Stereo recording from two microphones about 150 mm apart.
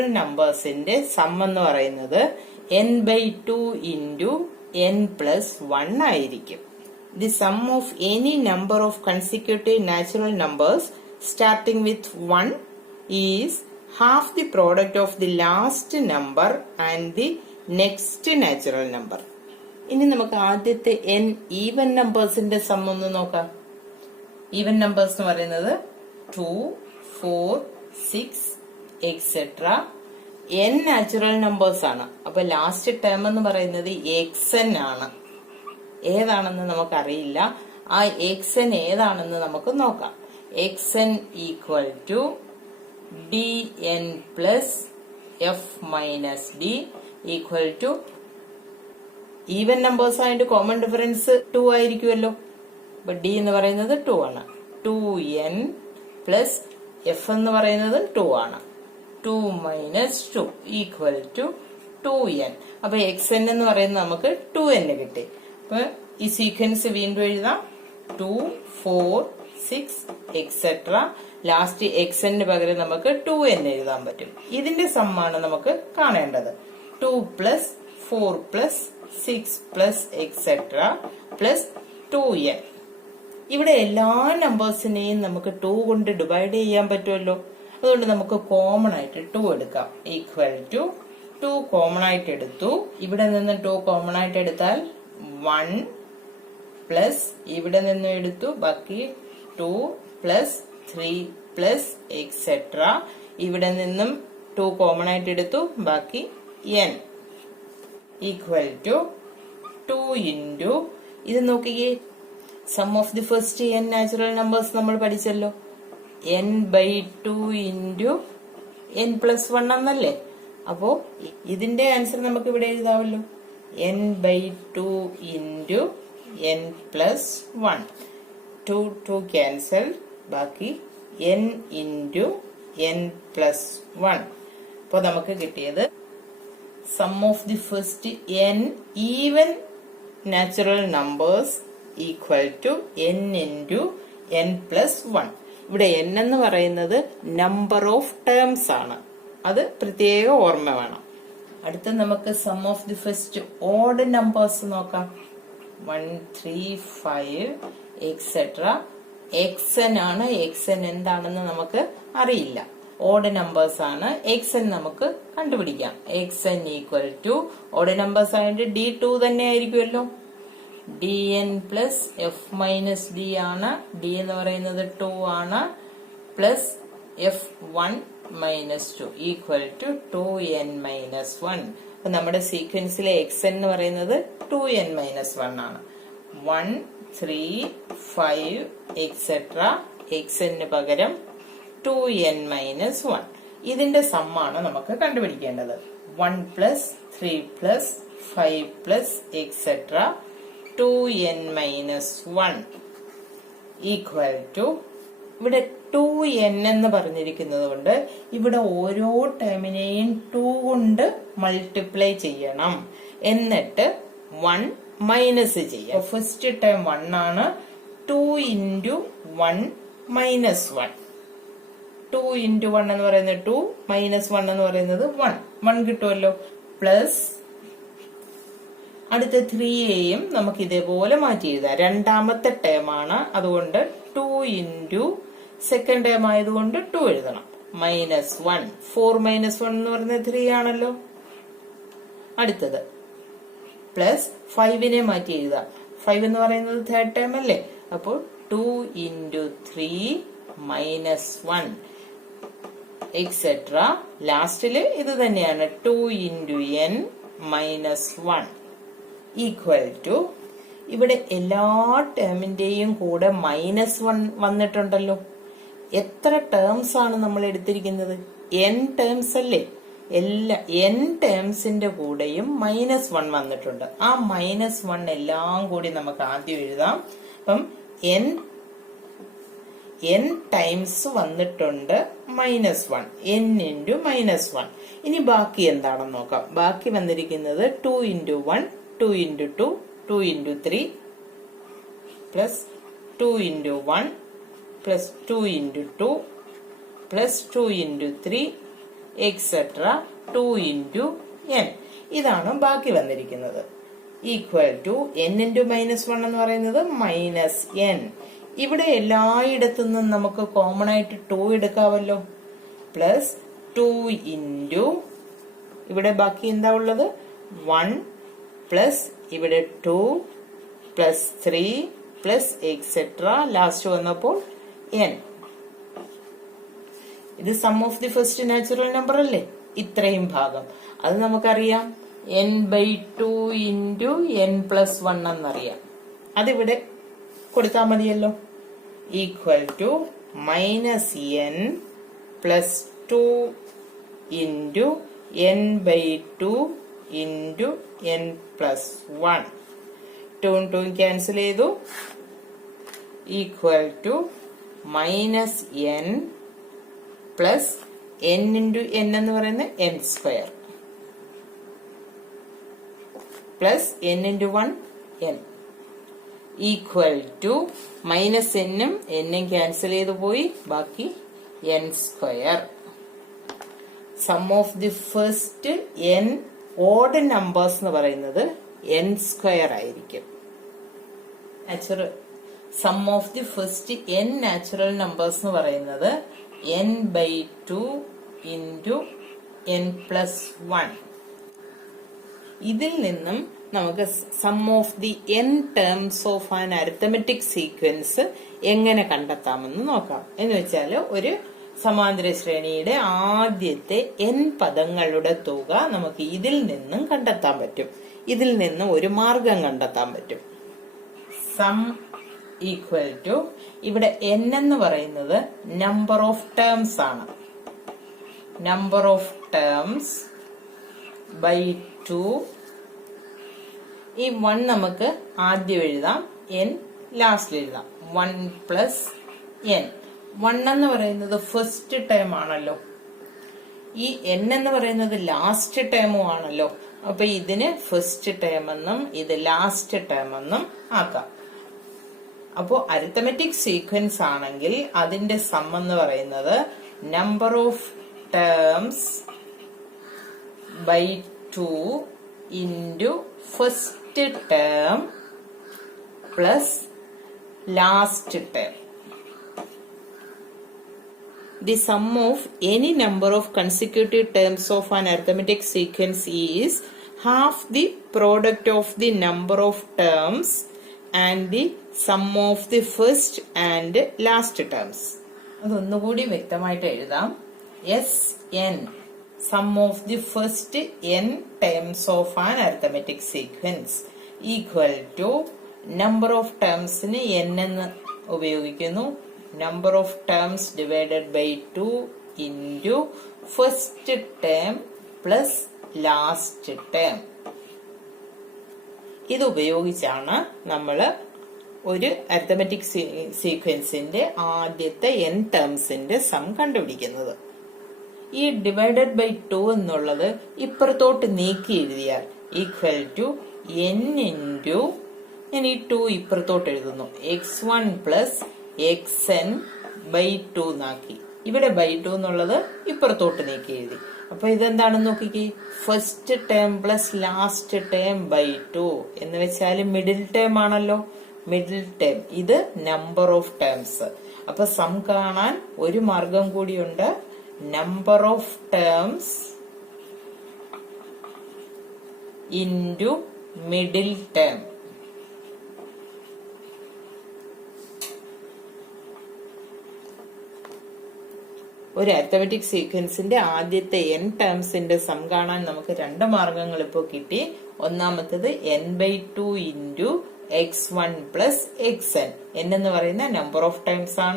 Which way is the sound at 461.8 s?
45° right (ahead or behind).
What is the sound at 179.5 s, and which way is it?
Speech, 35° right (ahead or behind).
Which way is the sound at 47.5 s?
40° right (ahead or behind).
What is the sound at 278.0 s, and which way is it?
Speech, 50° right (ahead or behind).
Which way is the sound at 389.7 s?
45° right (ahead or behind).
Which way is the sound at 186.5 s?
45° right (ahead or behind).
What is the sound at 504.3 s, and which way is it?
A woman's voice, 50° right (ahead or behind).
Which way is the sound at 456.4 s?
40° right (ahead or behind).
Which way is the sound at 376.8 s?
45° right (ahead or behind).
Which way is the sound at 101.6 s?
45° right (ahead or behind).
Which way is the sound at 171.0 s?
40° right (ahead or behind).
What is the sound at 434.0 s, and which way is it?
A woman's voice, 50° right (ahead or behind).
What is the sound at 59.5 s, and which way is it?
A woman's voice, 35° right (ahead or behind).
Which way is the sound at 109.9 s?
50° right (ahead or behind).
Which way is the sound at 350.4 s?
55° right (ahead or behind).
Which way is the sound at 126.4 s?
45° right (ahead or behind).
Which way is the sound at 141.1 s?
50° right (ahead or behind).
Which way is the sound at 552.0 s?
40° right (ahead or behind).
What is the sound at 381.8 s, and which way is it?
A woman's voice, 45° right (ahead or behind).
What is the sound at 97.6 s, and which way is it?
Speech, 45° right (ahead or behind).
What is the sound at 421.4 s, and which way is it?
Speech, 45° right (ahead or behind).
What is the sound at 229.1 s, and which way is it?
Speech, 45° right (ahead or behind).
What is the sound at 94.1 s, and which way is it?
Speech, 45° right (ahead or behind).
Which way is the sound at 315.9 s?
50° right (ahead or behind).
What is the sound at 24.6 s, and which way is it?
Speech, 40° right (ahead or behind).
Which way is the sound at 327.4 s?
50° right (ahead or behind).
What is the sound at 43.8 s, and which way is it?
Speech, 35° right (ahead or behind).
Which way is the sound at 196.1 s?
45° right (ahead or behind).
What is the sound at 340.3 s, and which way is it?
Speech, 55° right (ahead or behind).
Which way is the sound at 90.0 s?
50° right (ahead or behind).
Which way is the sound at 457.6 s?
45° right (ahead or behind).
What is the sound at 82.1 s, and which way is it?
Speech, 45° right (ahead or behind).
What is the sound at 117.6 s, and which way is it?
A woman's voice, 35° right (ahead or behind).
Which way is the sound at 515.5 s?
40° right (ahead or behind).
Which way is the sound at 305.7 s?
55° right (ahead or behind).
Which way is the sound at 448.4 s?
20° right (ahead or behind).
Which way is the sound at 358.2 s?
45° right (ahead or behind).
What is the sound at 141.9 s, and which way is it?
A woman's voice, 55° right (ahead or behind).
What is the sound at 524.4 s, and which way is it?
Speech, 45° right (ahead or behind).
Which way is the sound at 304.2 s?
50° right (ahead or behind).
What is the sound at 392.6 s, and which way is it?
A woman's voice, 45° right (ahead or behind).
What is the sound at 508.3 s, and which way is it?
A woman's voice, 40° right (ahead or behind).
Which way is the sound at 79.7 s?
45° right (ahead or behind).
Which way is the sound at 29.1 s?
45° right (ahead or behind).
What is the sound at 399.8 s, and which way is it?
Speech, 50° right (ahead or behind).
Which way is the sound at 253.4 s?
45° right (ahead or behind).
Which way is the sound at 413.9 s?
45° right (ahead or behind).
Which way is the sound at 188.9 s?
45° right (ahead or behind).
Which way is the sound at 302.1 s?
45° right (ahead or behind).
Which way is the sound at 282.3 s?
50° right (ahead or behind).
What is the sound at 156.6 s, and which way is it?
A woman's voice, 45° right (ahead or behind).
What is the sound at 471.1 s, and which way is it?
Speech, 45° right (ahead or behind).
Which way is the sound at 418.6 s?
40° right (ahead or behind).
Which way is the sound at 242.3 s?
45° right (ahead or behind).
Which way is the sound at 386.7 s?
40° right (ahead or behind).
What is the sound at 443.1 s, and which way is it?
A woman's voice, 45° right (ahead or behind).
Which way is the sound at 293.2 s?
45° right (ahead or behind).